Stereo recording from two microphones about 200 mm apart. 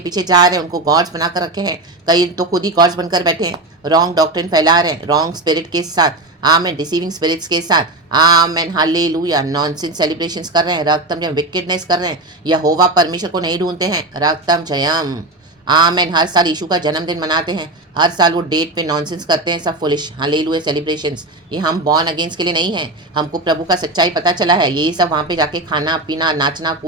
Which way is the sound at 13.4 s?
20° right (ahead or behind).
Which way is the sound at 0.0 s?
20° right (ahead or behind).